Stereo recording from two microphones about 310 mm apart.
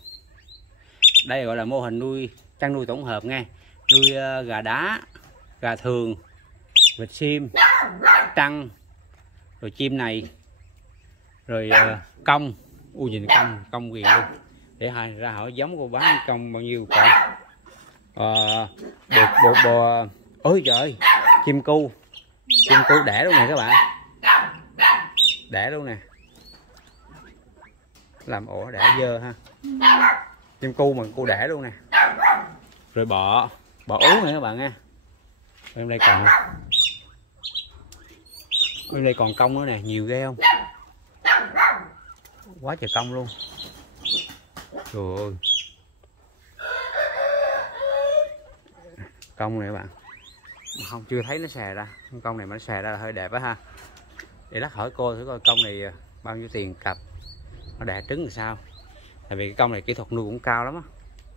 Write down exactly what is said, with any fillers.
Đây gọi là mô hình nuôi chăn nuôi tổng hợp nghe, nuôi uh, gà đá, gà thường, vịt sim, trăng, rồi chim này, rồi uh, công. Ui nhìn công, công ghiền luôn. Để hai ra hỏi giống cô bán công bao nhiêu coi. Uh, bột bột bò, ôi trời ơi, chim cu, chim cu đẻ luôn nè các bạn, đẻ luôn nè, làm ổ đẻ dơ ha. Chim cu mà cu đẻ luôn nè. Rồi bọ, bọ ú này các bạn nha. Bên đây còn, bên đây còn công nữa nè, nhiều ghê không? Quá trời công luôn. Trời ơi, công này các bạn, không chưa thấy nó xè ra. Công này mà nó xè ra là hơi đẹp á ha. Để lát hỏi cô thử coi công này bao nhiêu tiền cặp, nó đẻ trứng làm sao. Tại vì cái công này kỹ thuật nuôi cũng cao lắm á.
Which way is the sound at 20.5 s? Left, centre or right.
Centre.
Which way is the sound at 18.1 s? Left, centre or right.
Centre.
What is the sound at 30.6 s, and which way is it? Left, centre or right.
Speech, centre.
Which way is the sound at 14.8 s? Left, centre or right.
Centre.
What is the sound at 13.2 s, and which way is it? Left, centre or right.
Speech, right.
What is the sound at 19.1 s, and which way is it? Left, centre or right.
Speech, left.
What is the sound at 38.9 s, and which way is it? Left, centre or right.
Speech, left.